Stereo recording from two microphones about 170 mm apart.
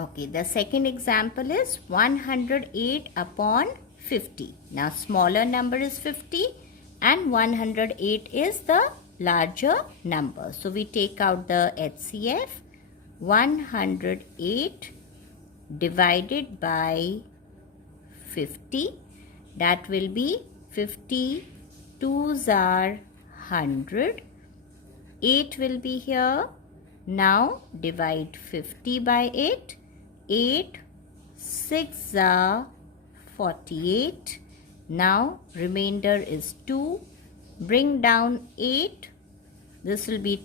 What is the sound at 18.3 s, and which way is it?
A woman's voice, 50° left (ahead or behind).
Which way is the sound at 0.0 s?
60° left (ahead or behind).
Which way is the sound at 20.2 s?
55° left (ahead or behind).